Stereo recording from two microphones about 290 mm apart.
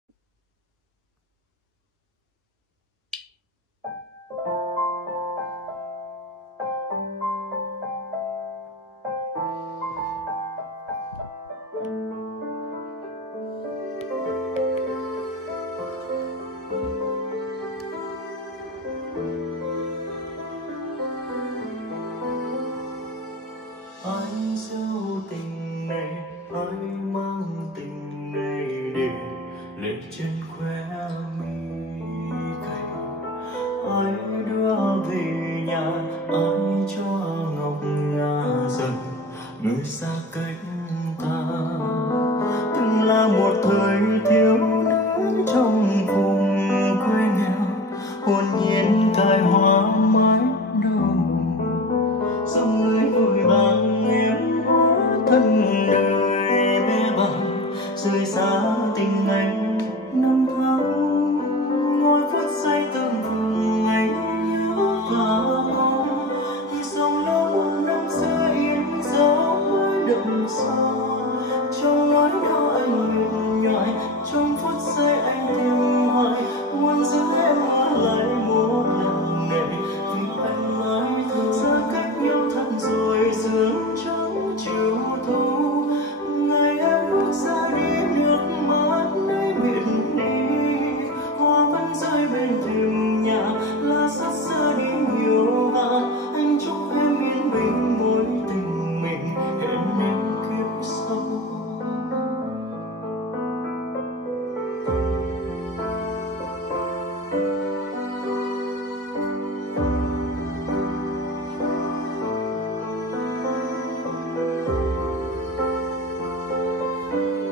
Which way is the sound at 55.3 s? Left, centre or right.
Left.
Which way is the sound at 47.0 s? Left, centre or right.
Centre.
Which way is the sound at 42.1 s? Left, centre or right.
Centre.